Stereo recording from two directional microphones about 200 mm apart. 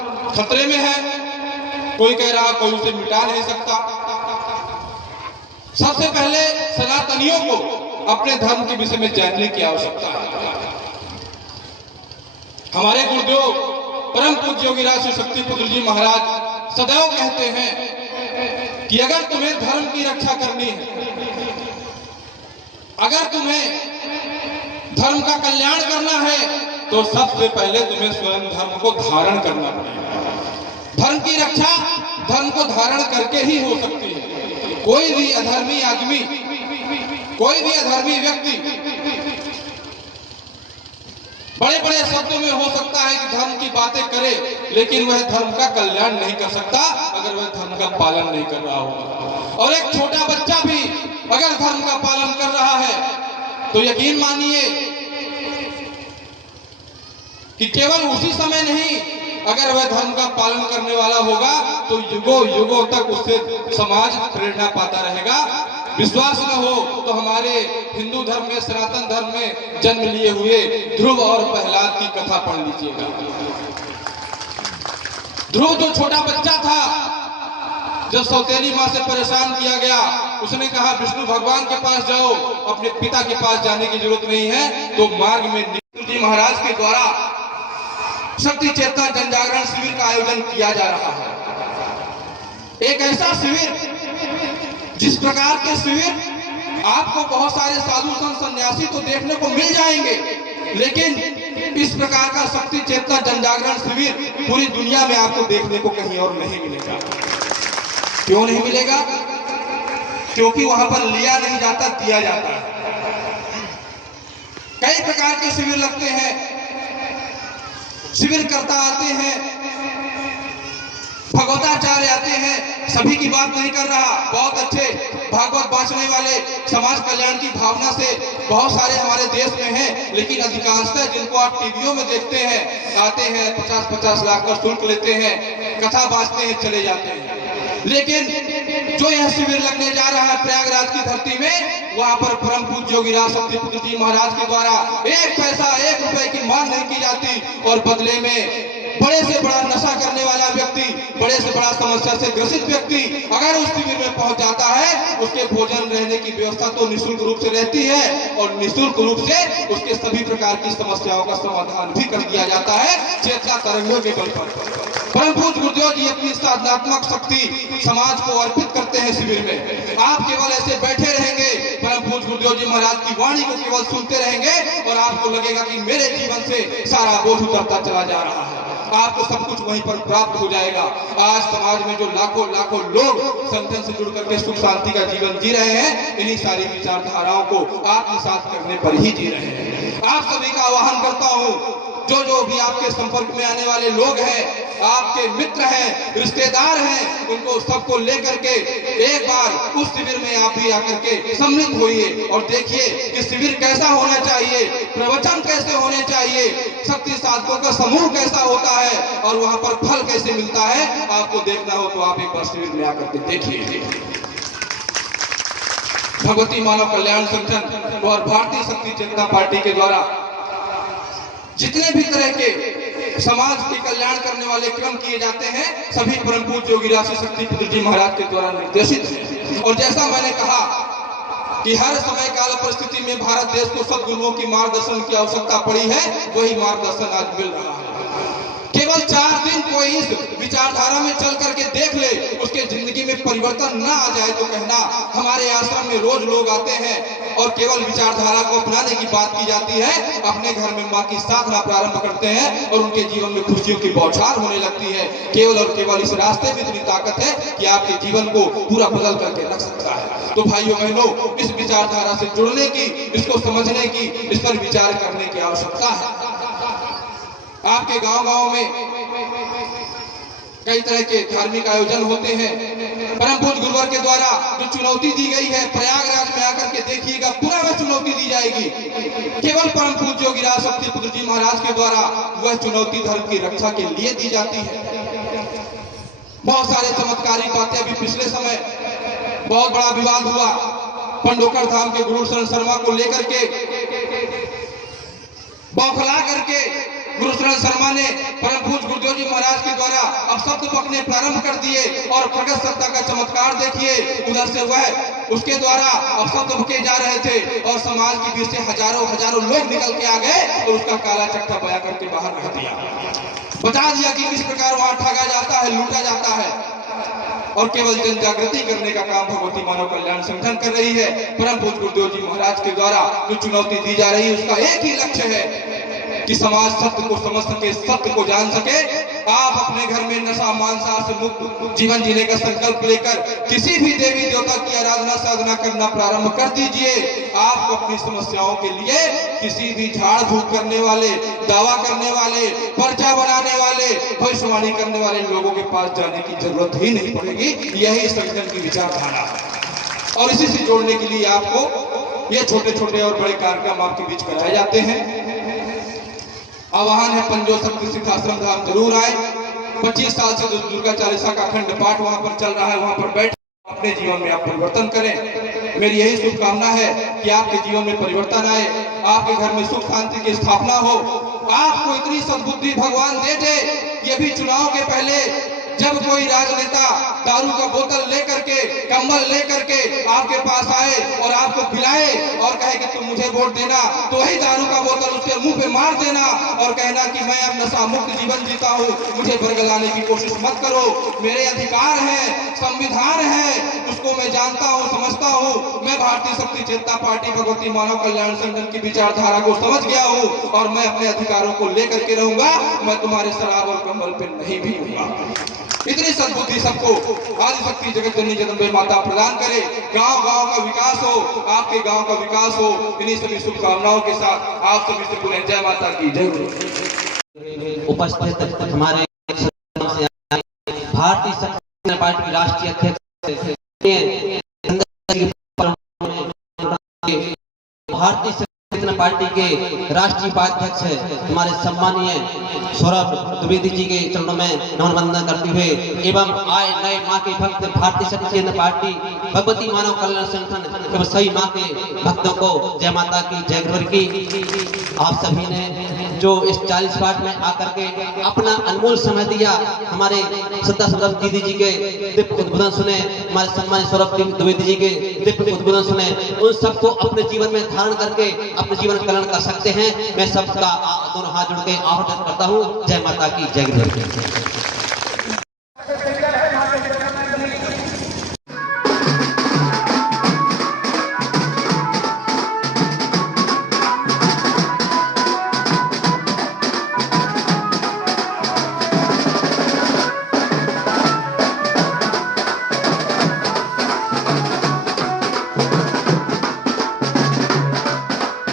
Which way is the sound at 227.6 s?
50° left (ahead or behind).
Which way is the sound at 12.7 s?
50° left (ahead or behind).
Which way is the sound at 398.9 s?
55° left (ahead or behind).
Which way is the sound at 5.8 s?
55° left (ahead or behind).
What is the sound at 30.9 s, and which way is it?
A man's voice, 55° left (ahead or behind).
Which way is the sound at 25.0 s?
45° left (ahead or behind).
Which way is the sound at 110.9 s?
55° left (ahead or behind).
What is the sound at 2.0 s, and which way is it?
A man's voice, 50° left (ahead or behind).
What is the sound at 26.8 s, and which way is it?
A man's voice, 50° left (ahead or behind).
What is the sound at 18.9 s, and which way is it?
A man's voice, 50° left (ahead or behind).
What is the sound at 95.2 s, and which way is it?
Speech, 55° left (ahead or behind).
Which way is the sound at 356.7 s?
50° left (ahead or behind).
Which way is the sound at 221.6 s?
50° left (ahead or behind).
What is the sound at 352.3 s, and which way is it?
A man's voice, 55° left (ahead or behind).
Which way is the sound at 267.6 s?
50° left (ahead or behind).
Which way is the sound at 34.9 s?
50° left (ahead or behind).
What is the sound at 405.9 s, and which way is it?
A man's voice, 55° left (ahead or behind).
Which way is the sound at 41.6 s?
50° left (ahead or behind).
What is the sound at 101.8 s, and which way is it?
Speech, 55° left (ahead or behind).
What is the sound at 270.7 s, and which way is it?
A man's voice, 50° left (ahead or behind).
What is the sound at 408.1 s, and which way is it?
A man's voice, 55° left (ahead or behind).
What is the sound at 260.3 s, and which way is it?
A man's voice, 50° left (ahead or behind).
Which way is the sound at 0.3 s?
50° left (ahead or behind).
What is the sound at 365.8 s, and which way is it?
A man's voice, 50° left (ahead or behind).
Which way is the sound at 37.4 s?
50° left (ahead or behind).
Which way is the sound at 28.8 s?
45° left (ahead or behind).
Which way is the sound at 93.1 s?
50° left (ahead or behind).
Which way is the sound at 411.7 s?
60° left (ahead or behind).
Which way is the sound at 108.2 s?
50° left (ahead or behind).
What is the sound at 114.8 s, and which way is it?
Speech, 50° left (ahead or behind).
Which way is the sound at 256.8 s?
55° left (ahead or behind).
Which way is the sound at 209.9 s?
55° left (ahead or behind).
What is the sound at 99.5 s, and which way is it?
Speech, 50° left (ahead or behind).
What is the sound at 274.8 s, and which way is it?
A man's voice, 50° left (ahead or behind).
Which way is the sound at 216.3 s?
50° left (ahead or behind).